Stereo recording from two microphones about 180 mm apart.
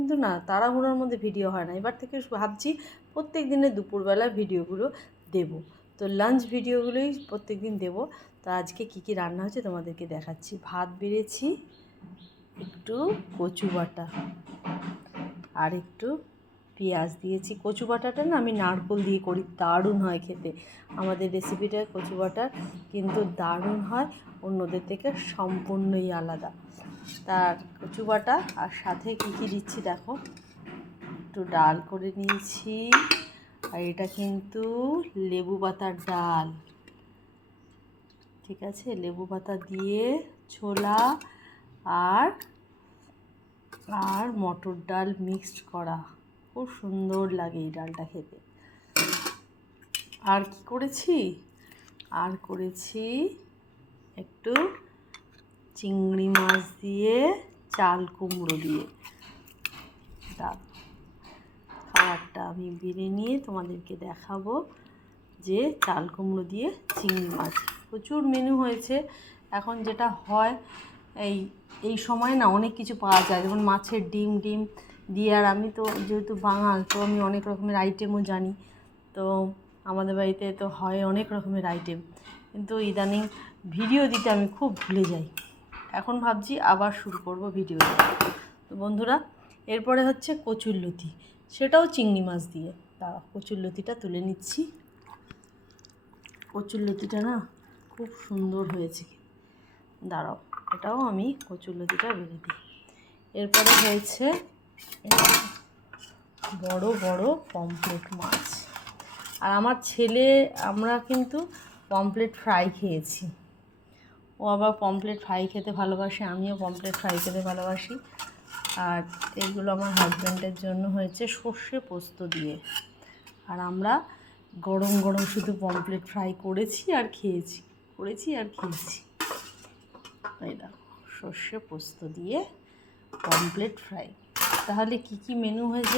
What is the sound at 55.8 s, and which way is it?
Speech, 5° left (ahead or behind).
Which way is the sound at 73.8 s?
10° right (ahead or behind).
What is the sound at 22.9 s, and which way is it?
A woman's voice, 15° left (ahead or behind).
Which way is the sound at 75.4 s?
15° left (ahead or behind).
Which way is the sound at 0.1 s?
15° left (ahead or behind).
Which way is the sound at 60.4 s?
5° left (ahead or behind).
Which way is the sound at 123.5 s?
10° left (ahead or behind).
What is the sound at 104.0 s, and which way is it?
A woman's voice, 15° left (ahead or behind).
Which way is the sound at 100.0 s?
5° left (ahead or behind).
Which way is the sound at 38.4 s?
10° left (ahead or behind).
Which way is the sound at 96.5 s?
20° left (ahead or behind).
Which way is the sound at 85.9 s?
10° left (ahead or behind).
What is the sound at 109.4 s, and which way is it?
A woman's voice, 10° left (ahead or behind).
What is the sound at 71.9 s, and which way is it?
Speech, 15° left (ahead or behind).